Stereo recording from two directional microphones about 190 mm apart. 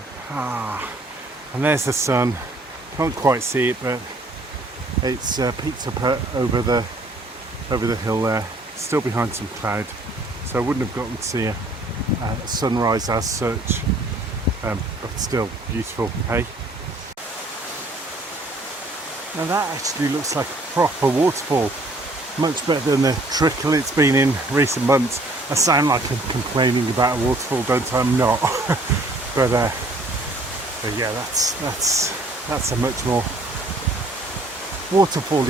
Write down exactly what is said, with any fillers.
Ah, and there's the sun. Can't quite see it, but it's uh, peaked up uh, over the over the hill there. Still behind some cloud, so I wouldn't have gotten to see a, a sunrise as such, um, but still beautiful, hey? Now that actually looks like a proper waterfall, much better than the trickle it's been in recent months. I sound like I'm complaining about a waterfall, don't I? I'm not. but, uh, but yeah, that's that's that's a much more waterfall-y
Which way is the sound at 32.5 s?
15° right (ahead or behind).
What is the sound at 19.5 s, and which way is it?
Speech, 15° right (ahead or behind).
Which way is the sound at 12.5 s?
20° right (ahead or behind).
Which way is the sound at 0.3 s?
10° right (ahead or behind).